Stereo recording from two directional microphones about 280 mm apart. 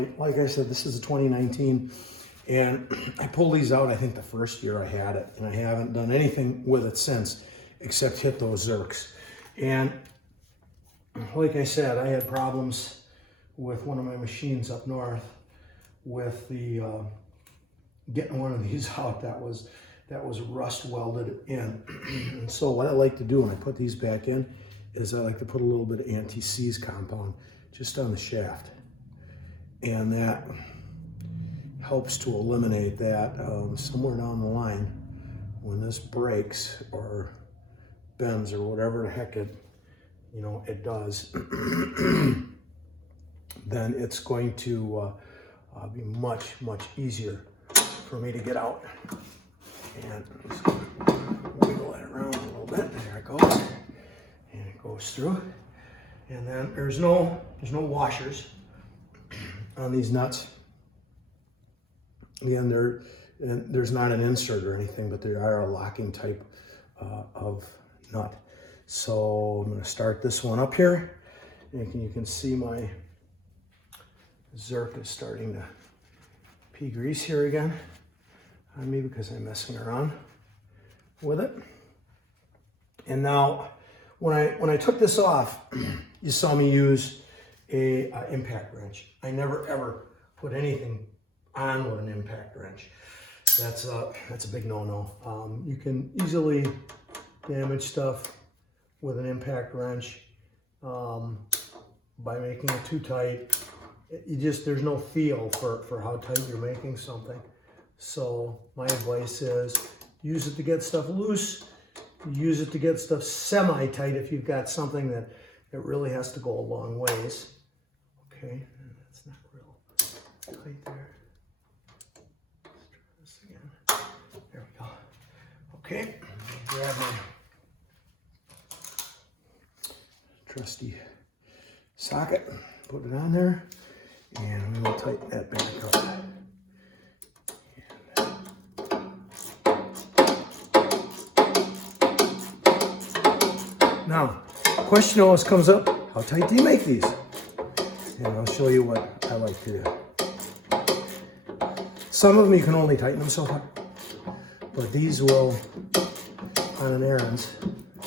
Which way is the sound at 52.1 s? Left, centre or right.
Centre.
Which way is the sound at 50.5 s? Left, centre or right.
Centre.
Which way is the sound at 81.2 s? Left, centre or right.
Centre.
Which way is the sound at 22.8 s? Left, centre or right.
Centre.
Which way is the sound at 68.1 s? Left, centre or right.
Centre.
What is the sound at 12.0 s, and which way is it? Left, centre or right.
Speech, centre.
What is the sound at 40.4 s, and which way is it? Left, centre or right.
Speech, centre.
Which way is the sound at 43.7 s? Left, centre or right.
Centre.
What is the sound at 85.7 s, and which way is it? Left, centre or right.
Speech, centre.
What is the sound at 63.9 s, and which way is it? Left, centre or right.
Speech, centre.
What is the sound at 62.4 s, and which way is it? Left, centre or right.
Speech, centre.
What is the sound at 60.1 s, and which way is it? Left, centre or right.
Speech, centre.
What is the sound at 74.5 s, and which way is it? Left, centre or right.
Speech, centre.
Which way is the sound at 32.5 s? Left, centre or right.
Left.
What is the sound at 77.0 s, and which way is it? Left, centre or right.
Speech, centre.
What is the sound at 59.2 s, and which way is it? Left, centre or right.
Beatboxing, centre.